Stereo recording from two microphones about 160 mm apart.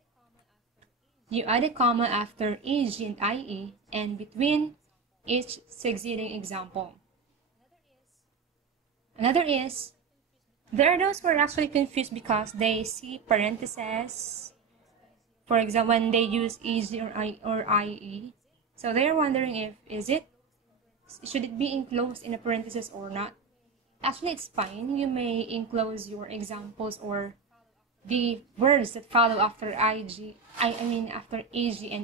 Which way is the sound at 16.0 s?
40° right (ahead or behind).